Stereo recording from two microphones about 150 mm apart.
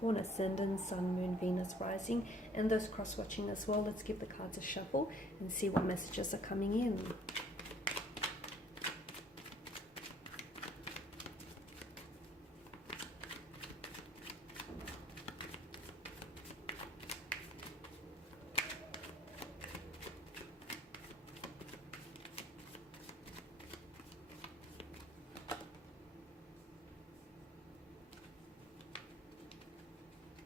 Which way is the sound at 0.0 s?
45° left (ahead or behind).